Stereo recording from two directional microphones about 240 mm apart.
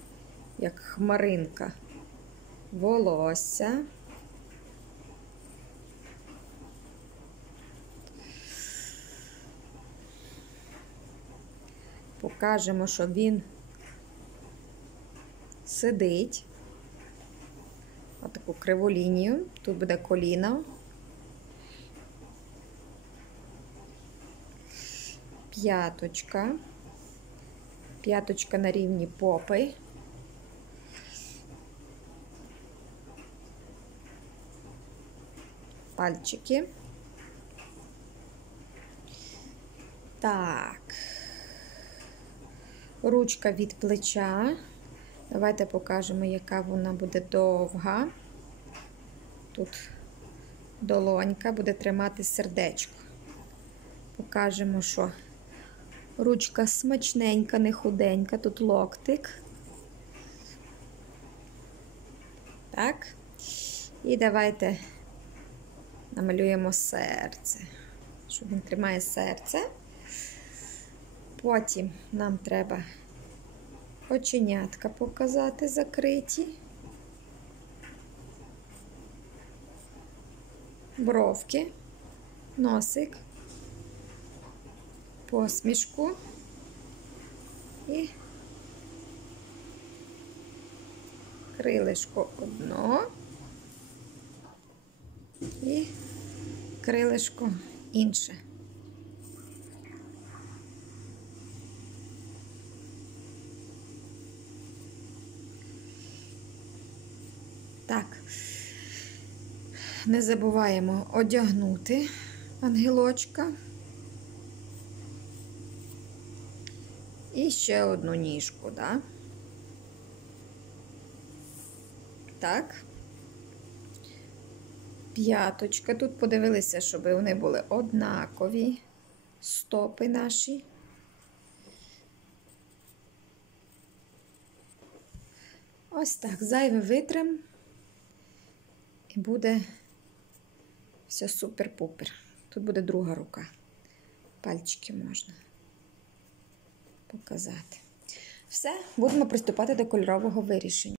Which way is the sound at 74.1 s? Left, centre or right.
Right.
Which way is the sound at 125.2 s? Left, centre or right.
Right.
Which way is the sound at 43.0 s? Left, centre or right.
Right.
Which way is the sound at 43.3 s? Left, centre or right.
Right.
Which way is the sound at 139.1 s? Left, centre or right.
Right.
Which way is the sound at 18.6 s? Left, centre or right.
Right.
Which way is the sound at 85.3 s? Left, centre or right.
Right.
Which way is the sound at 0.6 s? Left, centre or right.
Right.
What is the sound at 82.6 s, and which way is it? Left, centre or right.
Speech, right.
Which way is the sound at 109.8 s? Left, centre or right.
Right.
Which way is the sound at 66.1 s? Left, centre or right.
Right.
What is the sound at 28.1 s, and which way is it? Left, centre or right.
Speech, right.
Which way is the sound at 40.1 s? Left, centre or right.
Right.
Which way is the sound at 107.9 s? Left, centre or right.
Right.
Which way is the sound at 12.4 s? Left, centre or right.
Right.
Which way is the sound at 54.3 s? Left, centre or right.
Right.